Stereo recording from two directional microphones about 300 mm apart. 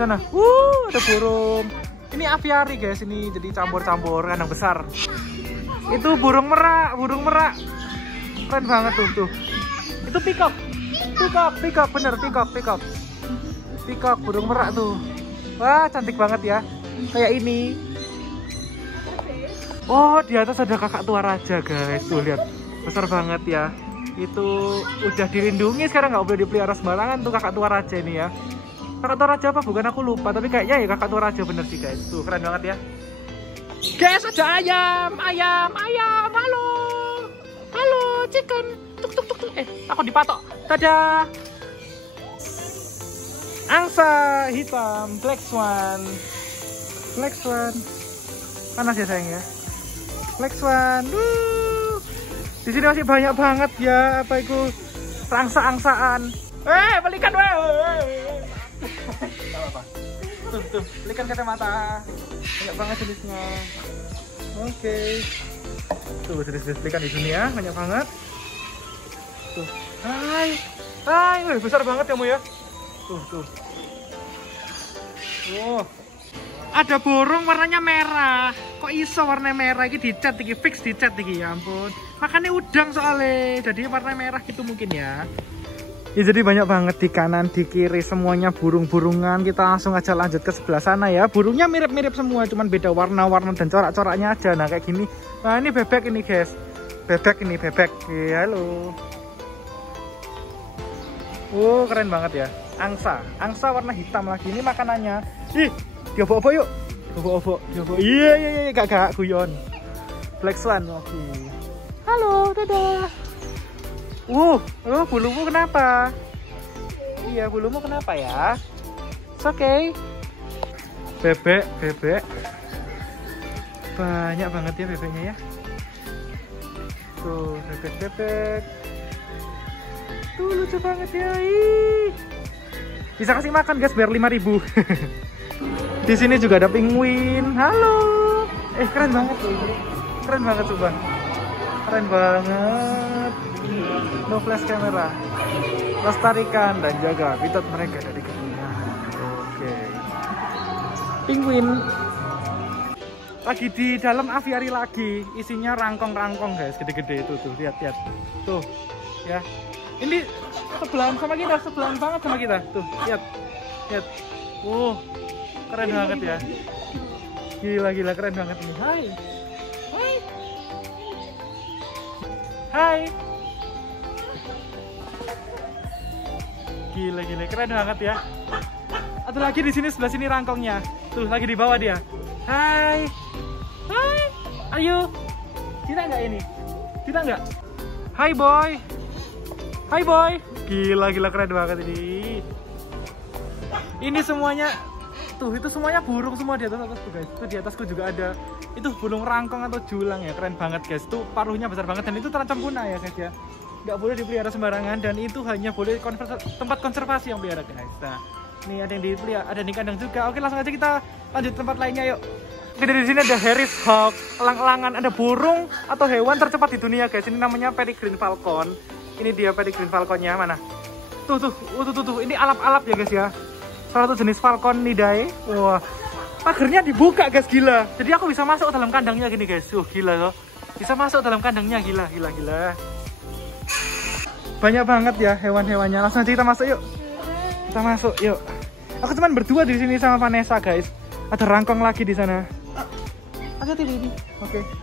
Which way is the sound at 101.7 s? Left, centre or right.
Centre.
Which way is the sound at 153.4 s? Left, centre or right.
Centre.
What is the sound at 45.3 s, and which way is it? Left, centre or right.
Speech, centre.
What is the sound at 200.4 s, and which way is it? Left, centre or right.
Speech, centre.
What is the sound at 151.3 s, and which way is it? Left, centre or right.
Speech, centre.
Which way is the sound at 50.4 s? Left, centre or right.
Centre.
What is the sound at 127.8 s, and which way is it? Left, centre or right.
Speech, centre.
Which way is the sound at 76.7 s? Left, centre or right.
Centre.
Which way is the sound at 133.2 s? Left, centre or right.
Centre.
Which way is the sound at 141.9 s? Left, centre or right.
Centre.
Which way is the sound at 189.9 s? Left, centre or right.
Centre.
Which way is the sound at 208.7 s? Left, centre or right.
Centre.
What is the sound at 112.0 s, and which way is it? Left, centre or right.
Music, centre.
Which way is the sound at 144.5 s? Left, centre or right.
Centre.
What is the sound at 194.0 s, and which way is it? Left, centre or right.
Speech, centre.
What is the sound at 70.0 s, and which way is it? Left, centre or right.
A man's voice, centre.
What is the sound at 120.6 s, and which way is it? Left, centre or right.
Music, centre.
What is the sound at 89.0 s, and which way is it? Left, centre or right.
Speech, centre.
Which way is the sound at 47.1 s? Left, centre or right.
Centre.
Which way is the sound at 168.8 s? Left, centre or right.
Centre.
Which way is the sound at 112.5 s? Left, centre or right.
Centre.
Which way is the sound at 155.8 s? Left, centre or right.
Centre.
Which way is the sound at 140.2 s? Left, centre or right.
Centre.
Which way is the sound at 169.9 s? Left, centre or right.
Centre.